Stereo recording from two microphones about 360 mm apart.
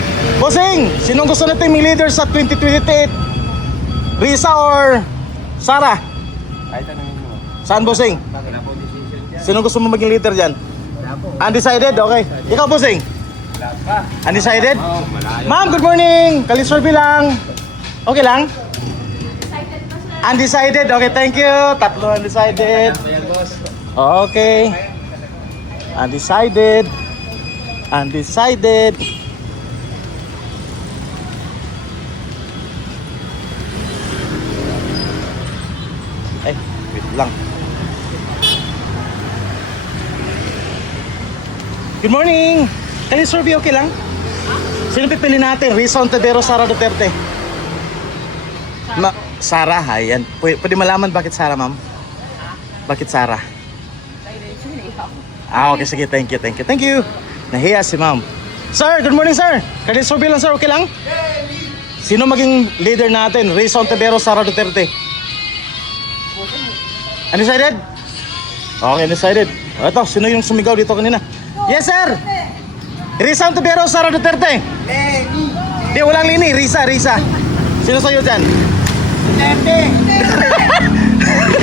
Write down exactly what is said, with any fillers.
Bossing, sinong gusto natin yung leader sa twenty twenty-eight? Risa or Sara? Ay, tanongin mo. Saan, Bossing? Sinong gusto mo maging leader dyan? Undecided? Okay. Ikaw, Bossing? Undecided? Ma'am, good morning. Kalisorby lang. Okay lang? Undecided? Okay, thank you. Tatlo undecided. Okay. Undecided. Undecided. Eh, wait lang. Good morning! Can you survey okay lang? Sino pipili natin? Risa Ontiveros, Sara Duterte? Ma Sara, ayan. P pwede malaman bakit Sara, ma'am? Bakit Sara? Ah, okay, sige. Thank you, thank you. Thank you! Nahiya si ma'am. Sir, good morning, sir! Can you survey lang, sir? Okay lang? Sino maging leader natin? Risa Ontiveros, Sara Duterte? Undecided? Okay, undecided. Ito, sino yung sumigaw dito kanina? Yes, sir! Risa Ontiveros, Sara Duterte? Lenny! Di, walang Lenny. Risa, Risa. Sino sa'yo dyan? Duterte!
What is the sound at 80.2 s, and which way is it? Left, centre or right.
Music, centre.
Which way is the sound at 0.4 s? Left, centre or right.
Centre.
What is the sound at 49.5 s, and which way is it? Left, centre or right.
Speech, centre.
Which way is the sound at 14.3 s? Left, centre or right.
Centre.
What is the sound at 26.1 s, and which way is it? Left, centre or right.
Speech, centre.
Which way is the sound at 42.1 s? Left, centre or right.
Centre.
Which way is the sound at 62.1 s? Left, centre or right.
Centre.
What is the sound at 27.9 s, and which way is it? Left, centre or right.
Speech, centre.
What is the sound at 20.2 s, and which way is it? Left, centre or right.
Speech, centre.